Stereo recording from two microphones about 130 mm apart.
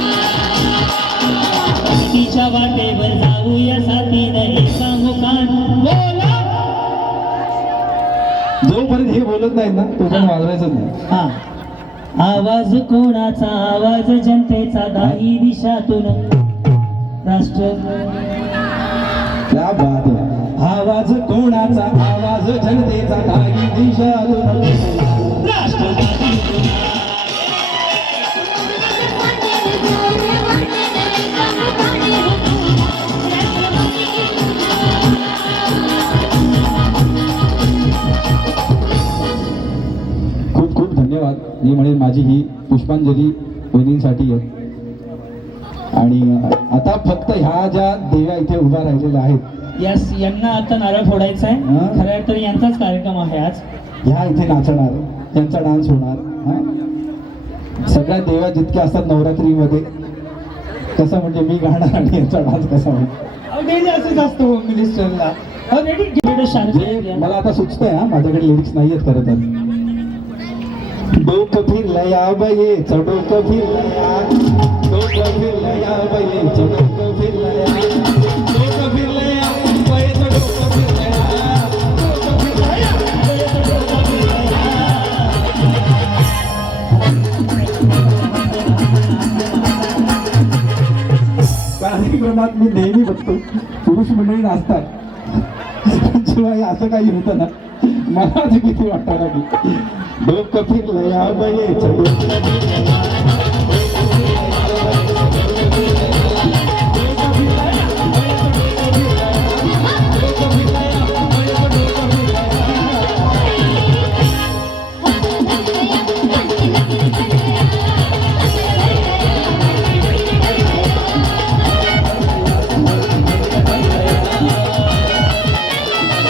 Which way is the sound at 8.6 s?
5° left (ahead or behind).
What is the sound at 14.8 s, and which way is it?
A man's voice, 20° right (ahead or behind).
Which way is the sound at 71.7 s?
30° left (ahead or behind).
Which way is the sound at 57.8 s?
30° left (ahead or behind).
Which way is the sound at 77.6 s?
35° left (ahead or behind).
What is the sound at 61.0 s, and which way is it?
Speech, 30° left (ahead or behind).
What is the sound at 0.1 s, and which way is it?
Music, 35° left (ahead or behind).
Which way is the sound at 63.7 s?
30° left (ahead or behind).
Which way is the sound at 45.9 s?
30° left (ahead or behind).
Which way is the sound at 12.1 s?
Centre (ahead or behind).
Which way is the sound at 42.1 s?
30° left (ahead or behind).